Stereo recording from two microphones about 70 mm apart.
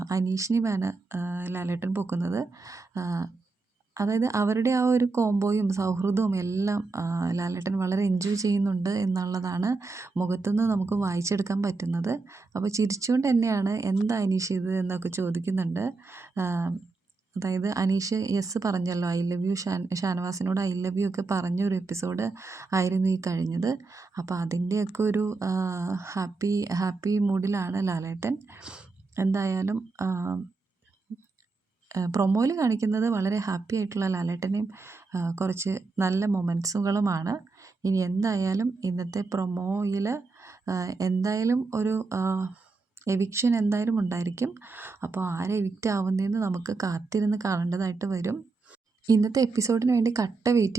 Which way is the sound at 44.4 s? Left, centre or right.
Right.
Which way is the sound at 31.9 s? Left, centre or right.
Right.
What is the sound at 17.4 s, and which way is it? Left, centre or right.
Speech, right.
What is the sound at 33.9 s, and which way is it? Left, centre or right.
A woman's voice, right.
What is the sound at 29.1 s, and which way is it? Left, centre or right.
Speech, right.